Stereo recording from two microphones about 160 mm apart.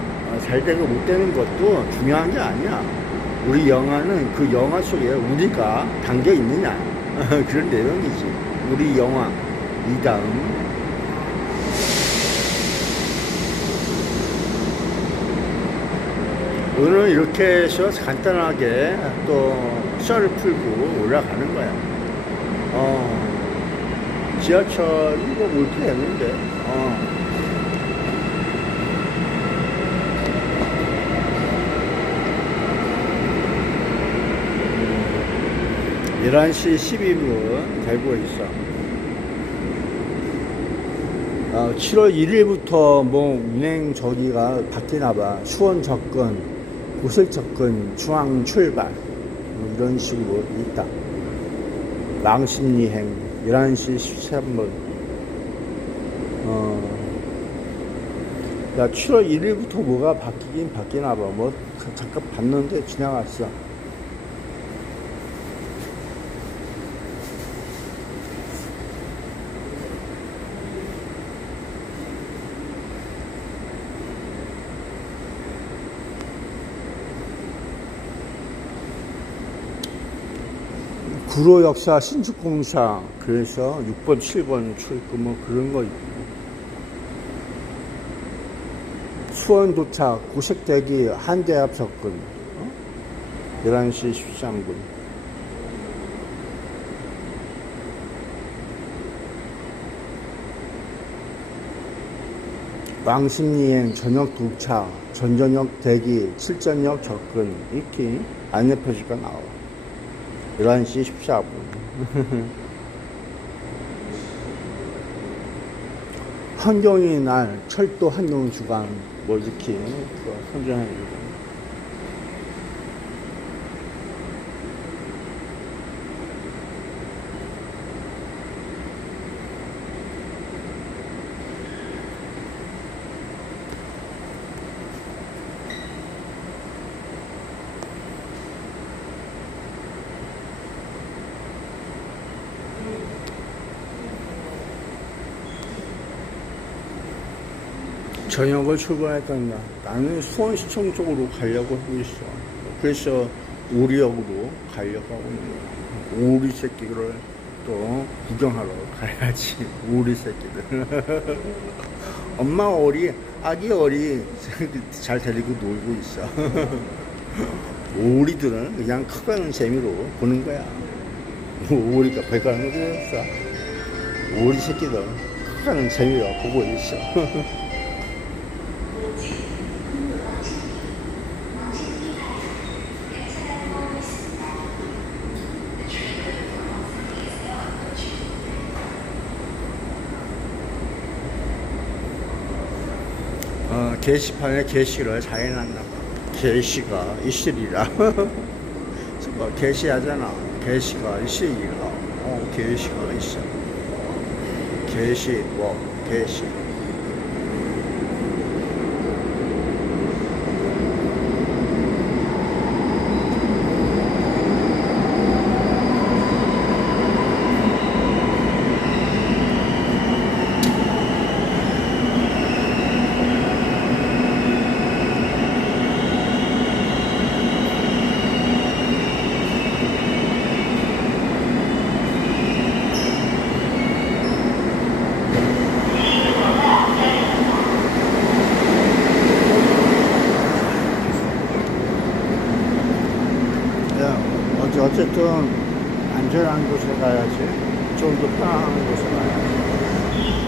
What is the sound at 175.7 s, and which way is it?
Speech, 5° right (ahead or behind).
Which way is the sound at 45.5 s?
20° right (ahead or behind).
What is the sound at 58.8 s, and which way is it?
A man's voice, 10° right (ahead or behind).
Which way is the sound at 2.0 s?
5° right (ahead or behind).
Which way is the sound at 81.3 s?
20° right (ahead or behind).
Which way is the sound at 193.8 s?
5° left (ahead or behind).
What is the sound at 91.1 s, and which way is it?
Speech, 20° right (ahead or behind).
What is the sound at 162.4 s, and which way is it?
Speech, 5° left (ahead or behind).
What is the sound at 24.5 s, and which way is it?
Speech, 5° right (ahead or behind).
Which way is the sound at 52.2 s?
15° right (ahead or behind).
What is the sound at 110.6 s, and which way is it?
Speech, 5° right (ahead or behind).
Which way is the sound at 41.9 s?
5° right (ahead or behind).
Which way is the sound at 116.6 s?
20° right (ahead or behind).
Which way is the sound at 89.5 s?
15° right (ahead or behind).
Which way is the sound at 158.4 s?
5° left (ahead or behind).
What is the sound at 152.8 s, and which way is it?
Speech, centre (ahead or behind).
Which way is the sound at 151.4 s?
5° left (ahead or behind).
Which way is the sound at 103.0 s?
20° right (ahead or behind).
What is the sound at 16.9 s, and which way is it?
Speech, 5° right (ahead or behind).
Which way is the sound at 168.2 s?
5° left (ahead or behind).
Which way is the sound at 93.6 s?
10° right (ahead or behind).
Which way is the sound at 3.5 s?
10° right (ahead or behind).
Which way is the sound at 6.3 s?
10° right (ahead or behind).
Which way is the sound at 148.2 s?
5° right (ahead or behind).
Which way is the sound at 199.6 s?
Centre (ahead or behind).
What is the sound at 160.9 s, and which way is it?
A man's voice, 10° left (ahead or behind).